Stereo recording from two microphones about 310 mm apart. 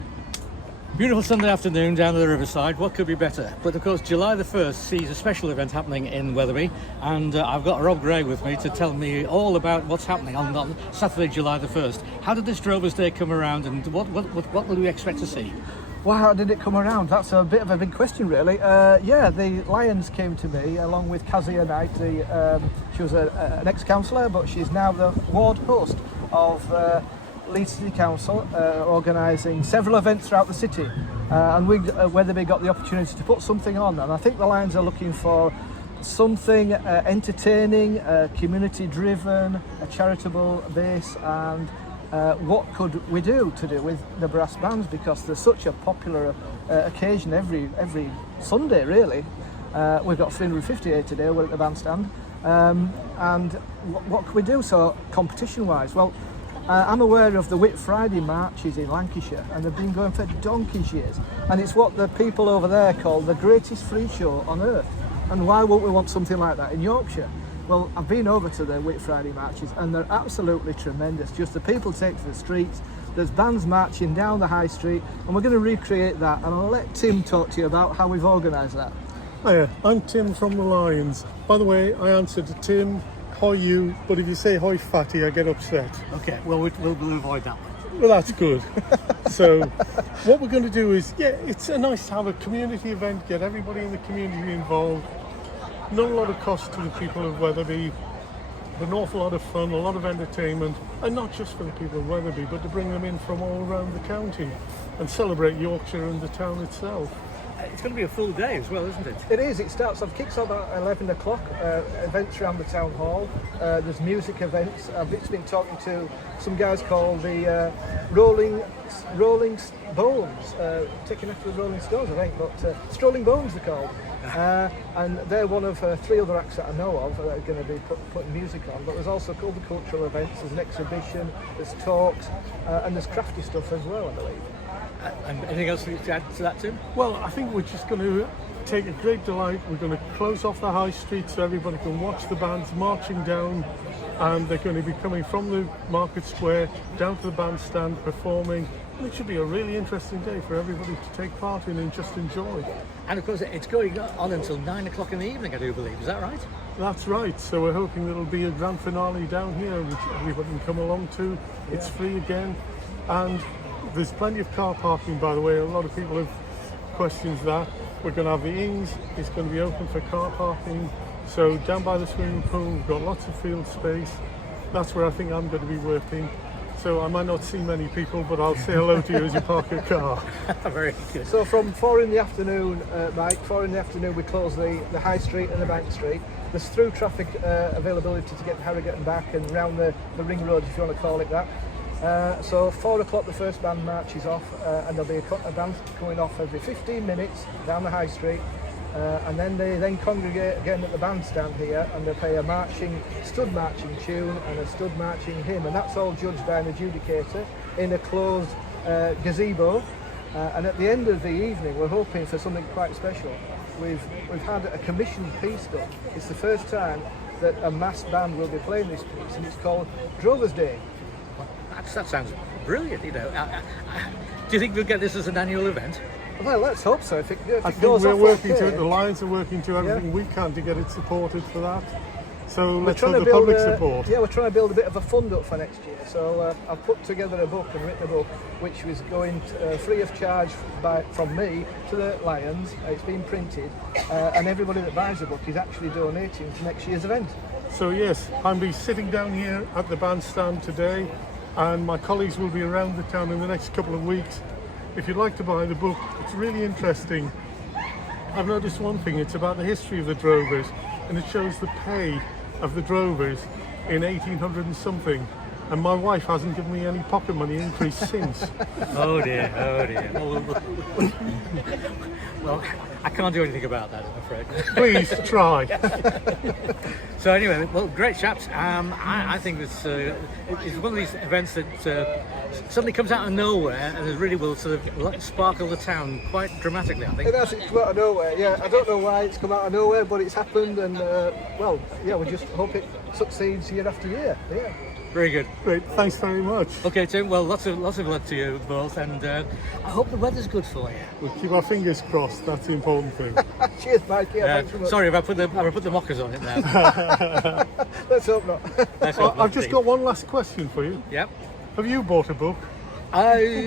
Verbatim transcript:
Beautiful Sunday afternoon down the riverside. What could be better? But of course, July the first sees a special event happening in Wetherby, and uh, I've got Rob Gray with me to tell me all about what's happening on, on Saturday, July the first. How did this Drovers Day come around, and what what what, what will we expect to see? Well, how did it come around? That's a bit of a big question, really. Uh, yeah, the Lions came to me along with Kezia Knight. The, um, she was a, a, an ex-councillor, but she's now the ward host of uh, Leeds City Council, uh, organising several events throughout the city. Uh, and we, uh, Wetherby, got the opportunity to put something on. And I think the Lions are looking for something uh, entertaining, uh, community-driven, a charitable base, and Uh, what could we do to do with the brass bands, because they're such a popular uh, occasion every every Sunday, really. Uh, we've got three hundred fifty-eight today, we're at the bandstand, um, and w- what can we do? So competition wise, well, uh, I'm aware of the Whit Friday marches in Lancashire, and they've been going for donkey's years, and it's what the people over there call the greatest free show on earth. And why won't we want something like that in Yorkshire? Well, I've been over to the Whit Friday marches, and they're absolutely tremendous. Just the people take to the streets, there's bands marching down the high street, and we're going to recreate that, and I'll let Tim talk to you about how we've organised that. Hiya, I'm Tim from the Lions. By the way, I answered to Tim, hi you, but if you say hi fatty, I get upset. Okay, well, we'll, we'll avoid that one. Well, that's good. So, what we're going to do is, yeah, it's a nice to have a community event, get everybody in the community involved. Not a lot of cost to the people of Wetherby, but an awful lot of fun, a lot of entertainment, and not just for the people of Wetherby, but to bring them in from all around the county and celebrate Yorkshire and the town itself. It's going to be a full day as well, isn't it? It is. It starts off, kicks off at eleven o'clock, uh, events around the town hall. Uh, there's music events. I've just been talking to some guys called the uh, Rolling Rolling Bones, uh, taking after the Rolling Stones, I think, but uh, Strolling Bones they're called. Uh, and they're one of uh, three other acts that I know of that are going to be put, putting music on. But there's also all the cultural events, there's an exhibition, there's talks, uh, and there's crafty stuff as well, I believe. Uh, and anything else to add to that, Tim? Well, I think we're just going to take a great delight. We're going to close off the high street so everybody can watch the bands marching down, and they're going to be coming from the market square down to the bandstand performing. It should be a really interesting day for everybody to take part in and just enjoy. And of course, it's going on until nine o'clock in the evening, I do believe. Is that right? That's right. So we're hoping there'll be a grand finale down here, which everybody can come along to. Yeah. It's free again, and there's plenty of car parking, by the way. A lot of people have questions there. We're going to have the Ings, it's going to be open for car parking. So down by the swimming pool, we've got lots of field space. That's where I think I'm going to be working. So I might not see many people, but I'll say hello to you as you park your car. Very good. So from four in the afternoon, uh, Mike, four in the afternoon we close the, the High Street and the Bank Street. There's through traffic uh, availability to get to Harrogate and back and round the, the ring road, if you want to call it that. Uh, so four o'clock the first band marches off uh, and there'll be a, a band going off every fifteen minutes down the High Street. Uh, and then they then congregate again at the bandstand here and they play a marching, stud marching tune and a stud marching hymn, and that's all judged by an adjudicator in a closed uh, gazebo. Uh, and at the end of the evening we're hoping for something quite special. We've, we've had a commissioned piece done. It's the first time that a mass band will be playing this piece, and it's called Drover's Day. Well, that's, that sounds brilliant, you know. I, I, I, do you think we'll get this as an annual event? Well, let's hope so. If it, if I it think goes we're working okay. to it, the Lions are working to everything yeah. we can to get it supported for that. So we're let's hope the build, public uh, support. Yeah, we're trying to build a bit of a fund up for next year. So uh, I've put together a book and written a book which was going to, uh, free of charge by, from me to the Lions. Uh, it's been printed uh, and everybody that buys the book is actually donating to next year's event. So yes, I'm be sitting down here at the bandstand today and my colleagues will be around the town in the next couple of weeks. If you'd like to buy the book, it's really interesting. I've noticed one thing, it's about the history of the drovers, and it shows the pay of the drovers in eighteen hundred and something. And my wife hasn't given me any pocket money increase since. Oh dear, oh dear. Well, well, I can't do anything about that, I'm afraid. Please try. So anyway, well, great chaps. Um, I, I think it's, uh, it's one of these events that uh, suddenly comes out of nowhere and it really will sort of sparkle the town quite dramatically, I think. It has, it's come out of nowhere, yeah. I don't know why it's come out of nowhere, but it's happened, and uh, well, yeah, we just hope it succeeds year after year. Yeah. Very good. Great, thanks very much. Okay, Tim, well, lots of lots of luck to you both, and uh, I hope the weather's good for you. We'll keep our fingers crossed, that's the important thing. Cheers, Mike. Yeah, uh, thanks so much. Sorry if I put the if I put the mockers on it now. Let's hope not. Let's hope oh, not I've just got one last question for you. Yep. Have you bought a book? I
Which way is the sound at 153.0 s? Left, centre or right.
Centre.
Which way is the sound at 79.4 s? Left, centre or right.
Centre.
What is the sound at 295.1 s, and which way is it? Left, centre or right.
Speech, centre.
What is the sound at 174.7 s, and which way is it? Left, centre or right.
Speech, centre.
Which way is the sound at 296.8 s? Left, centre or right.
Centre.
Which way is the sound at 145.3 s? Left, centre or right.
Centre.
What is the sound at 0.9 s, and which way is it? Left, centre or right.
Speech, centre.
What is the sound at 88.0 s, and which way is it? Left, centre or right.
Speech, centre.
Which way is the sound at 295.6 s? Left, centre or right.
Centre.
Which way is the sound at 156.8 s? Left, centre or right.
Centre.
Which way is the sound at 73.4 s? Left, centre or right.
Left.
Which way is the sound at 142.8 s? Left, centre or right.
Centre.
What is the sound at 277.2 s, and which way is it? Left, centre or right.
Speech, centre.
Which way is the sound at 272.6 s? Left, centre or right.
Centre.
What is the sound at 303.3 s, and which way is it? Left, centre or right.
Speech, centre.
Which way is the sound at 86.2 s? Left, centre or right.
Centre.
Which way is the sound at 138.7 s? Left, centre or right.
Centre.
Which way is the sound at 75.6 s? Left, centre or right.
Centre.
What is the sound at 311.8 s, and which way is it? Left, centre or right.
Speech, centre.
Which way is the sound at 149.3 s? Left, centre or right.
Centre.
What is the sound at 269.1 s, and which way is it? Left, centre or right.
Speech, centre.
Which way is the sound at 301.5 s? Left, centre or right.
Centre.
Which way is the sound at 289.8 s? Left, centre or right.
Centre.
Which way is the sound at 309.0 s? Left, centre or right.
Centre.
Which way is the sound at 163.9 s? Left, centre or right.
Centre.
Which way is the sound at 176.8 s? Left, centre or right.
Centre.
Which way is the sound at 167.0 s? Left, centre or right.
Centre.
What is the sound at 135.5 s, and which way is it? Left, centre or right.
Speech, centre.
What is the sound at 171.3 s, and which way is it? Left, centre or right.
Speech, centre.